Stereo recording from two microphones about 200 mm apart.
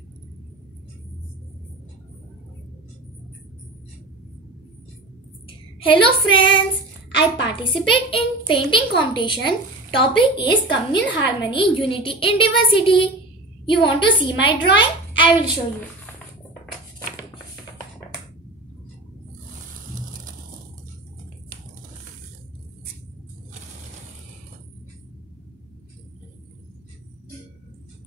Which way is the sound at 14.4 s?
25° left (ahead or behind).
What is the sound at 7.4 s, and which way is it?
A woman's voice, 25° left (ahead or behind).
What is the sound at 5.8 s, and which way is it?
A woman's voice, 25° left (ahead or behind).